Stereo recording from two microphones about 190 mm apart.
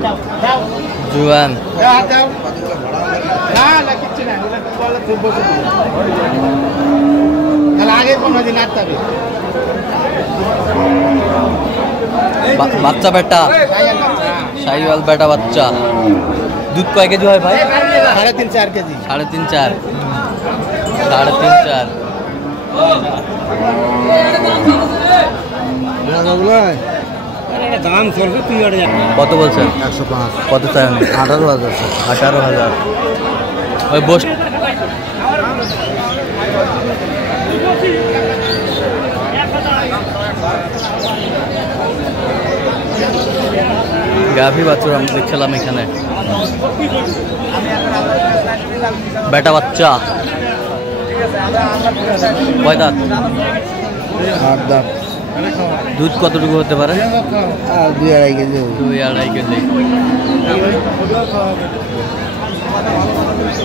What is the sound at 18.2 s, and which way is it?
Speech, 35° left (ahead or behind).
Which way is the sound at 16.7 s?
Centre (ahead or behind).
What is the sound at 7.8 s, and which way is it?
Speech, 50° right (ahead or behind).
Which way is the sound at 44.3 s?
10° right (ahead or behind).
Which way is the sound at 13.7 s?
20° right (ahead or behind).